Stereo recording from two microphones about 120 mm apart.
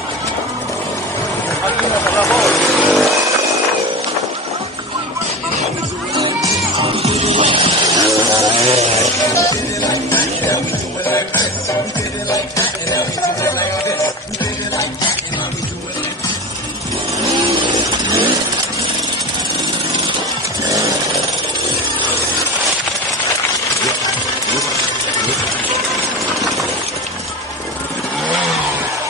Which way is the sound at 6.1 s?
45° right (ahead or behind).